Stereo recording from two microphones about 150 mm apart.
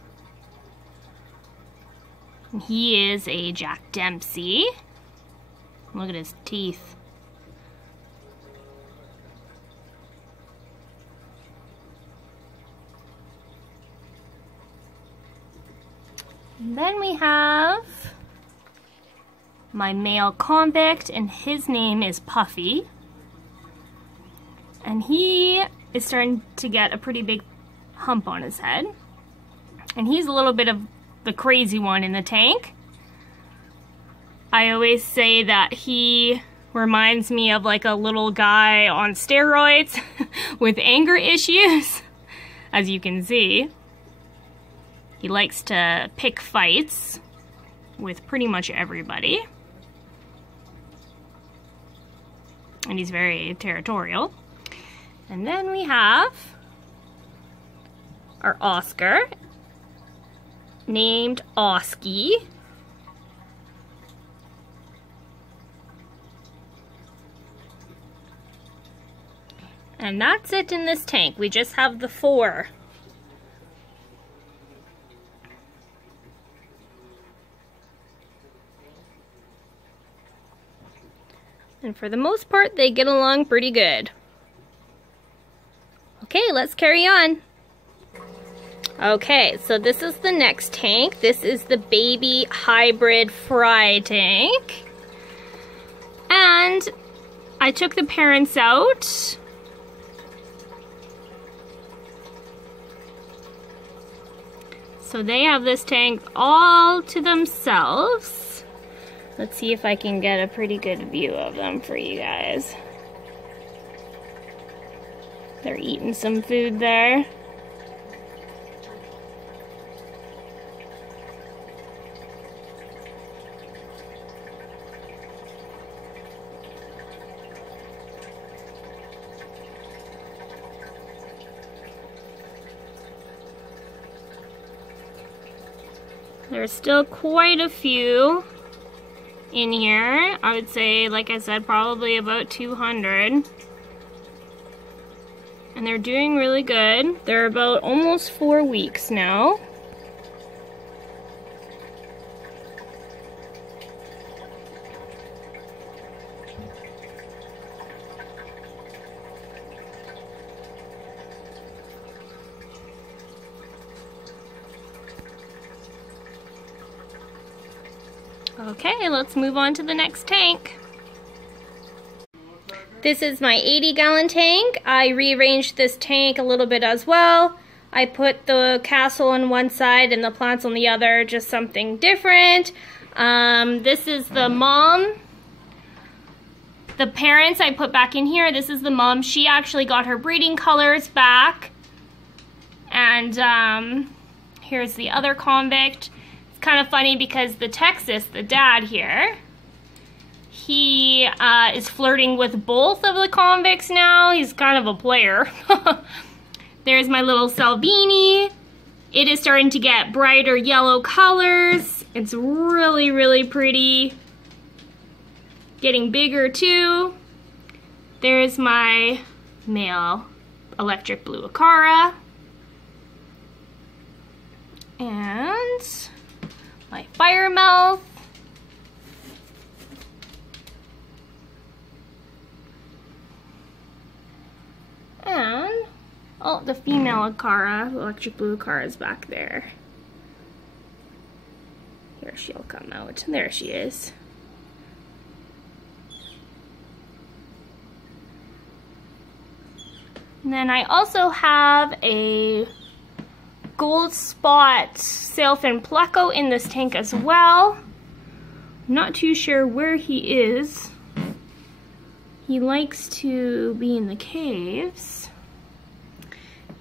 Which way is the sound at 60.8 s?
5° right (ahead or behind).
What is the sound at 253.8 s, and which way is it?
A woman's voice, 15° left (ahead or behind).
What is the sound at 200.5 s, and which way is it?
Speech, 5° left (ahead or behind).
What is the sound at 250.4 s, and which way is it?
A woman's voice, centre (ahead or behind).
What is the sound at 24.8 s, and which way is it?
A woman's voice, 15° right (ahead or behind).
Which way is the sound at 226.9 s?
5° left (ahead or behind).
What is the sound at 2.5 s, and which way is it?
Speech, centre (ahead or behind).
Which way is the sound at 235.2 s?
25° left (ahead or behind).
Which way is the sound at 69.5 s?
5° right (ahead or behind).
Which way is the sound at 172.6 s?
Centre (ahead or behind).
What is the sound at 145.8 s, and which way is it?
A woman's voice, centre (ahead or behind).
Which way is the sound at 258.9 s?
10° left (ahead or behind).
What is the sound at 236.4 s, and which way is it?
A woman's voice, 25° left (ahead or behind).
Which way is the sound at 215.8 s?
5° left (ahead or behind).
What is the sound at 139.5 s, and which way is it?
A woman's voice, centre (ahead or behind).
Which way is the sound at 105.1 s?
Centre (ahead or behind).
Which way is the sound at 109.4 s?
5° right (ahead or behind).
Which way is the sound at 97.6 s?
5° right (ahead or behind).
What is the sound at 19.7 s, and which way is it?
Speech, 15° right (ahead or behind).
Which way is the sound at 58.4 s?
5° right (ahead or behind).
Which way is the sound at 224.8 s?
5° left (ahead or behind).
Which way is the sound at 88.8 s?
5° right (ahead or behind).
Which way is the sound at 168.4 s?
Centre (ahead or behind).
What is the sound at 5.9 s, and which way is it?
Speech, centre (ahead or behind).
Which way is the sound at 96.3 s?
Centre (ahead or behind).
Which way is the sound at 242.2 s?
10° right (ahead or behind).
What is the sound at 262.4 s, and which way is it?
Speech, 5° right (ahead or behind).